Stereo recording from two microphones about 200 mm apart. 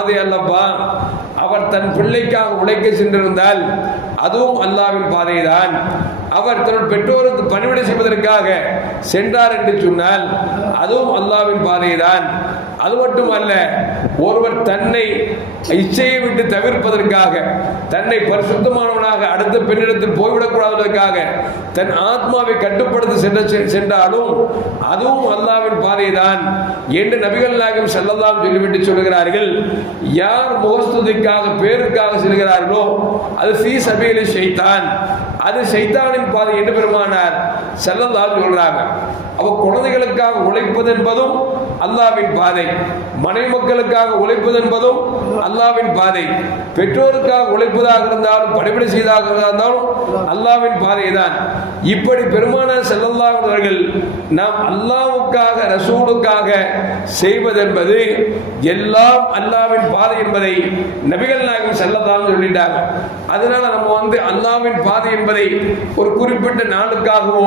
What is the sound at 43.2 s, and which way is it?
A man's voice, 60° left (ahead or behind).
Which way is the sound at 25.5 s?
70° left (ahead or behind).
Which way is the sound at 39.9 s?
60° left (ahead or behind).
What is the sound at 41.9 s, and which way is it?
A man's voice, 70° left (ahead or behind).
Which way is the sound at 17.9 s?
60° left (ahead or behind).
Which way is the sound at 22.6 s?
65° left (ahead or behind).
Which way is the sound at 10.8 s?
65° left (ahead or behind).